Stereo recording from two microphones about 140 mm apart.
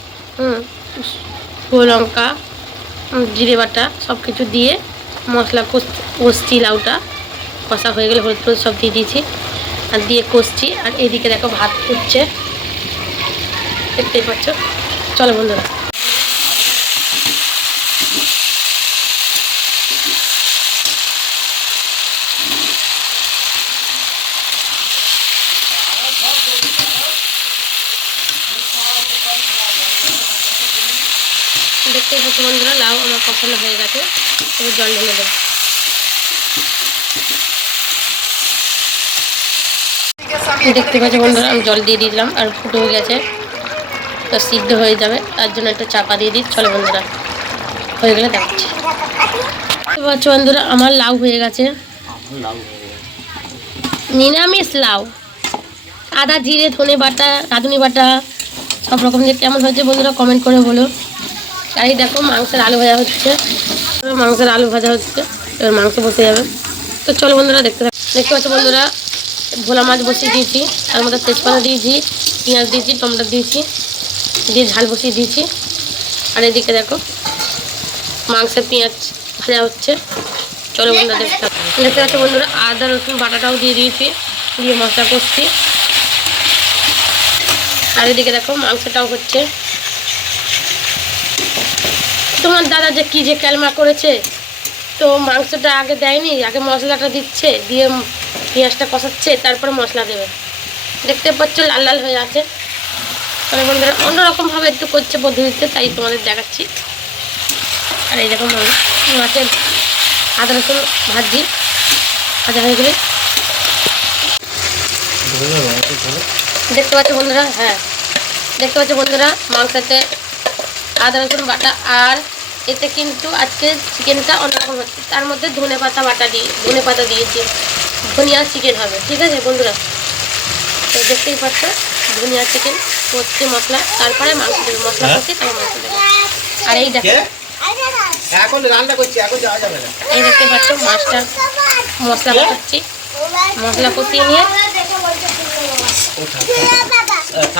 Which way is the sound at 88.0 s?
Centre (ahead or behind).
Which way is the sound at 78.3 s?
Centre (ahead or behind).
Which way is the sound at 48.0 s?
Centre (ahead or behind).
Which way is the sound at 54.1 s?
5° left (ahead or behind).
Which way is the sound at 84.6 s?
5° right (ahead or behind).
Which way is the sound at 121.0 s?
Centre (ahead or behind).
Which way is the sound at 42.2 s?
5° left (ahead or behind).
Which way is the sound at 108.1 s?
Centre (ahead or behind).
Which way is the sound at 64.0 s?
10° right (ahead or behind).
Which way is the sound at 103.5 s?
5° right (ahead or behind).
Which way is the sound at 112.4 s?
Centre (ahead or behind).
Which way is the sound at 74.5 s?
Centre (ahead or behind).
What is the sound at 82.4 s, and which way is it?
Speech, 10° right (ahead or behind).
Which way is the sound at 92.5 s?
Centre (ahead or behind).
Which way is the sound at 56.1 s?
5° left (ahead or behind).